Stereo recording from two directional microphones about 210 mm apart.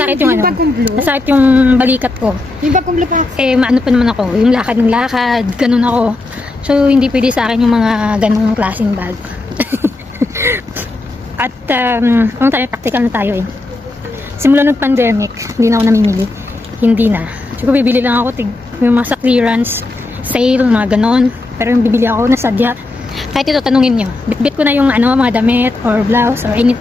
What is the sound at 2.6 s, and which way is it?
Speech, 35° right (ahead or behind).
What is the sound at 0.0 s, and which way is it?
Speech, 10° right (ahead or behind).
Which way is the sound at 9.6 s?
10° right (ahead or behind).